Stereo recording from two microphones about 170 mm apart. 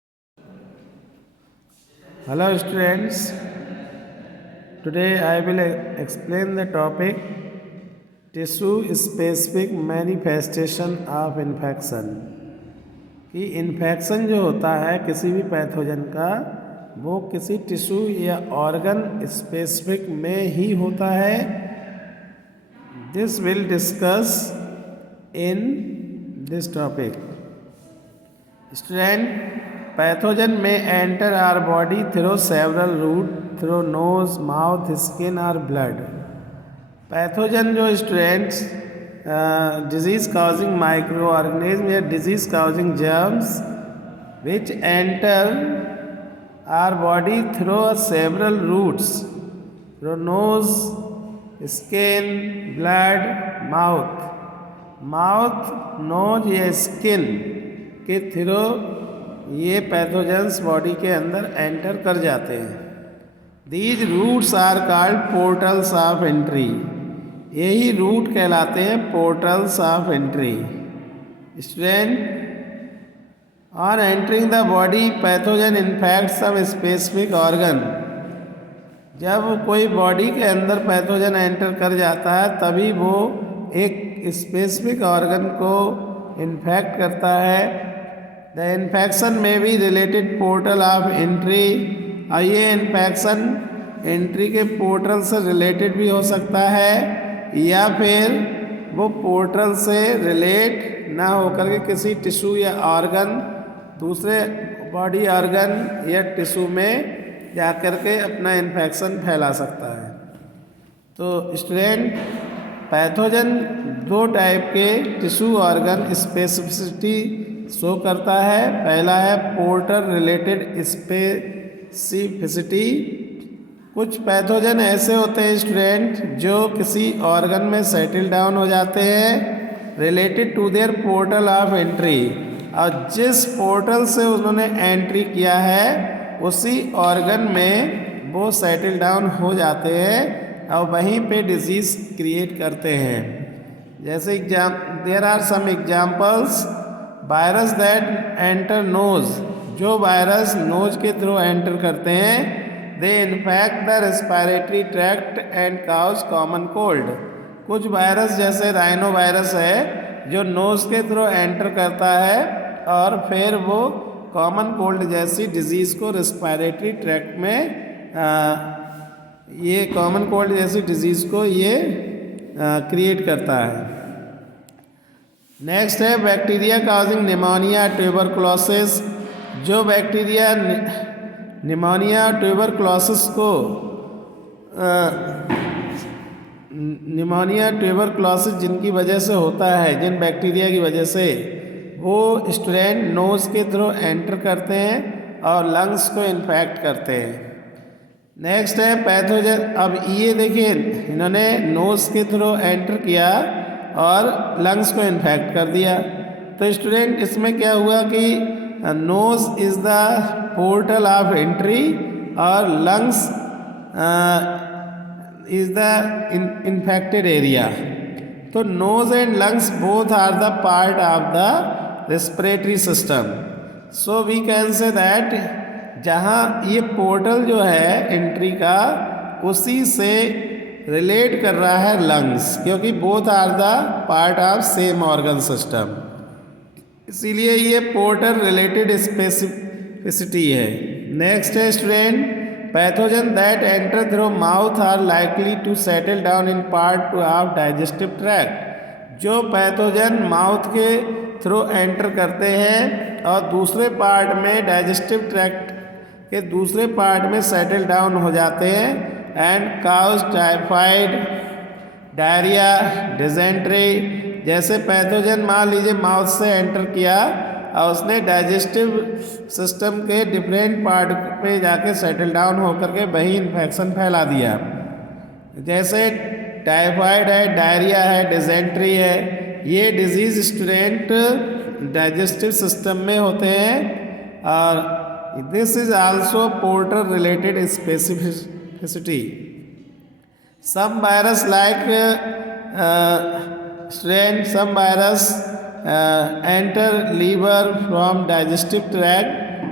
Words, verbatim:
Hello students, today I will explain the topic tissue specific manifestation of infection कि infection जो होता है किसी भी पैथोजन का वो किसी टिश्यू या ऑर्गन स्पेसिफिक में ही होता है. This will discuss in this topic. Student, pathogen में enter our body through several root through nose mouth skin और ब्लड. पैथोजन जो students disease causing micro organism या disease causing germs which enter our body through several roots through nose skin blood mouth. Mouth knows या skin के through ये pathogens body के अंदर enter कर जाते हैं. These roots are called portals of entry. यही रूट कहलाते हैं portals of entry. Student, on entering the body pathogen infect some specific organ. जब कोई बॉडी के अंदर पैथोजन एंटर कर जाता है तभी वो एक स्पेसिफिक ऑर्गन को इन्फेक्ट करता है. द इन्फेक्शन में be related portal of entry. और ये इन्फेक्शन एंट्री के पोर्टल से रिलेटेड भी हो सकता है या फिर वो पोर्टल से रिलेट ना होकर के किसी टिश्यू या ऑर्गन दूसरे बॉडी ऑर्गन या टिश्यू में जाकर के अपना इन्फेक्शन फैला सकता है. तो स्टूडेंट, पैथोजन दो टाइप के टिश्यू ऑर्गन स्पेसिफिसिटी शो करता है. पहला है पोर्टल रिलेटेड स्पेसिफिसिटी. कुछ पैथोजन ऐसे होते हैं स्टूडेंट जो किसी ऑर्गन में सेटल डाउन हो जाते हैं related to their portal of entry. और जिस पोर्टल से उन्होंने एंट्री किया है उसी ऑर्गन में वो सेटल डाउन हो जाते हैं और वहीं पे डिजीज़ क्रिएट करते हैं. जैसे exam there are some examples. Virus that enter knows. जो वायरस नोज के थ्रू एंटर करते हैं दे infect the respiratory tract and cause common cold. कुछ वायरस जैसे राइनो वायरस है जो नोज के थ्रू एंटर करता है और फिर वो कॉमन कोल्ड जैसी डिजीज़ को रेस्पिरेटरी ट्रैक्ट में आ, ये कॉमन कोल्ड जैसी डिजीज़ को ये क्रिएट करता है. नेक्स्ट है बैक्टीरिया काउजिंग निमोनिया ट्यूबरकुलोसिस. जो बैक्टीरिया निमोनिया ट्यूबरकुलोसिस को निमोनिया ट्यूबरकुलोसिस जिनकी वजह से होता है, जिन बैक्टीरिया की वजह से, वो स्टूडेंट नोज़ के थ्रू एंटर करते हैं और लंग्स को इन्फेक्ट करते हैं. नेक्स्ट है पैथोजन. अब ये देखिए, इन्होंने नोज़ के थ्रू एंटर किया और लंग्स को इन्फेक्ट कर दिया. तो स्टूडेंट, इसमें क्या हुआ कि nose is the portal of entry और lungs is the infected area. तो nose and lungs both are the part of the respiratory system. So we can say that जहाँ ये पोर्टल जो है एंट्री का उसी से रिलेट कर रहा है लंग्स, क्योंकि both are the part of same organ system. इसीलिए ये पोर्टल रिलेटेड स्पेसिफिसिटी है. नेक्स्ट है student, pathogen that enter through mouth are likely to settle down in part of digestive tract. जो पैथोजन माउथ के through enter करते हैं और दूसरे पार्ट में डाइजेस्टिव ट्रैक्ट के दूसरे पार्ट में सेटल डाउन हो जाते हैं and cause typhoid diarrhoea dysentery. जैसे पैथोजन मान लीजिए माउथ से एंटर किया और उसने डाइजेस्टिव सिस्टम के डिफरेंट पार्ट पे जाके सेटल डाउन होकर के वही इन्फेक्शन फैला दिया. जैसे टाइफाइड है, डायरिया है, डिजेंट्री है. ये डिजीज़ स्टूडेंट डाइजेस्टिव सिस्टम में होते हैं और this is also portal related specificity. Some virus like strain some virus enter liver from digestive tract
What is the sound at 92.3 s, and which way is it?
A man's voice, 20° right (ahead or behind).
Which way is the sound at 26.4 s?
20° right (ahead or behind).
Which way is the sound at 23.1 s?
15° right (ahead or behind).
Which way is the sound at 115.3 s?
20° right (ahead or behind).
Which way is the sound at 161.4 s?
25° right (ahead or behind).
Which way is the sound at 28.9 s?
20° right (ahead or behind).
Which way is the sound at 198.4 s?
25° right (ahead or behind).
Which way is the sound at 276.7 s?
25° right (ahead or behind).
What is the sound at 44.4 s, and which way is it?
A man's voice, 20° right (ahead or behind).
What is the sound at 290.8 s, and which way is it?
Mantra, 25° right (ahead or behind).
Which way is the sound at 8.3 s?
15° right (ahead or behind).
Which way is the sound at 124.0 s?
20° right (ahead or behind).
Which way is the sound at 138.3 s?
20° right (ahead or behind).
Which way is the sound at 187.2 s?
20° right (ahead or behind).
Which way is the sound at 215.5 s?
25° right (ahead or behind).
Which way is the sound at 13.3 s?
15° right (ahead or behind).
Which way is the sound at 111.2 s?
20° right (ahead or behind).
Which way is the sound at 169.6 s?
25° right (ahead or behind).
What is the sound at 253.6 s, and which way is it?
A man's voice, 25° right (ahead or behind).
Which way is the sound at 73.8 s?
20° right (ahead or behind).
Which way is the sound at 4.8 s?
15° right (ahead or behind).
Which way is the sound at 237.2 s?
25° right (ahead or behind).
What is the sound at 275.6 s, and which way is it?
A man's voice, 25° right (ahead or behind).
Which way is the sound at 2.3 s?
20° right (ahead or behind).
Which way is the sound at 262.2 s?
25° right (ahead or behind).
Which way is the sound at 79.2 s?
20° right (ahead or behind).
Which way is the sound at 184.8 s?
20° right (ahead or behind).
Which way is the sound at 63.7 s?
20° right (ahead or behind).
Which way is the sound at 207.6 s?
25° right (ahead or behind).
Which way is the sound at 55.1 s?
20° right (ahead or behind).